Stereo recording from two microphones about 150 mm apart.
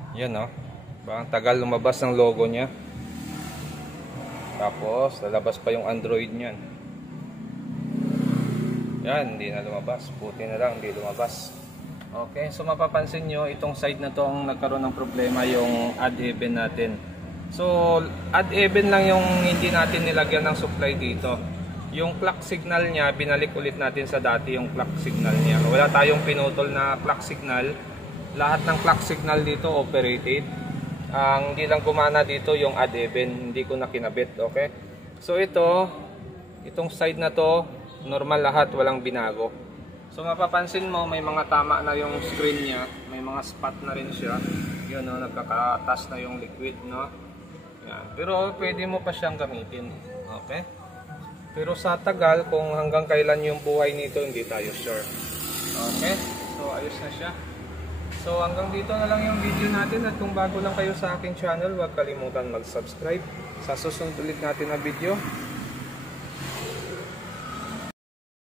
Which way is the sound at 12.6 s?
5° right (ahead or behind).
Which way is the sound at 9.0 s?
5° right (ahead or behind).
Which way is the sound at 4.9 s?
Centre (ahead or behind).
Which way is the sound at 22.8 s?
Centre (ahead or behind).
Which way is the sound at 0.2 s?
Centre (ahead or behind).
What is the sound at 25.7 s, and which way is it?
Speech, 5° right (ahead or behind).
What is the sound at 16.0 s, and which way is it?
A man's voice, centre (ahead or behind).